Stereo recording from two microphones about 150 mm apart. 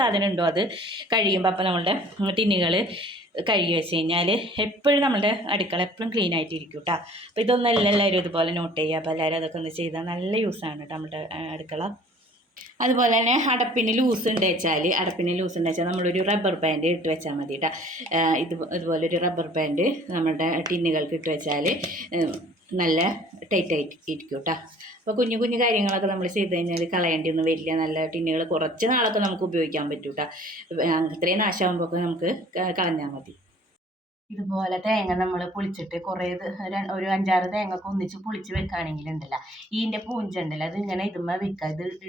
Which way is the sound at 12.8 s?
55° right (ahead or behind).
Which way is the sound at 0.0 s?
30° right (ahead or behind).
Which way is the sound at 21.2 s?
60° right (ahead or behind).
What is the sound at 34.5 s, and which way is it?
Speech, centre (ahead or behind).